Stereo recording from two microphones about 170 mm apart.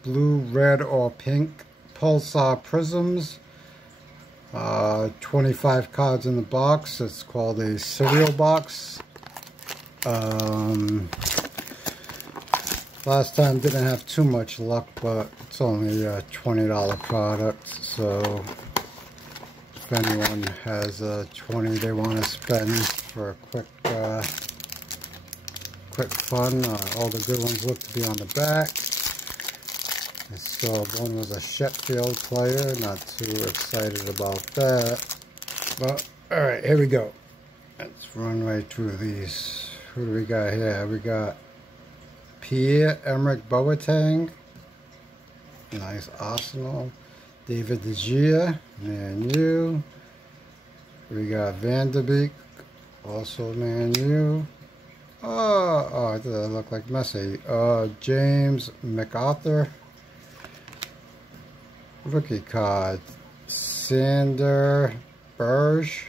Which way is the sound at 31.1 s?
25° left (ahead or behind).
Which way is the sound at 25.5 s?
20° left (ahead or behind).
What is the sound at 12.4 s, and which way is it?
Speech, 10° left (ahead or behind).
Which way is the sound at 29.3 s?
25° left (ahead or behind).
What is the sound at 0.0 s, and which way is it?
Speech, 5° left (ahead or behind).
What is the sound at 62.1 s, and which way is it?
Speech, 5° left (ahead or behind).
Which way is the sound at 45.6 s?
5° left (ahead or behind).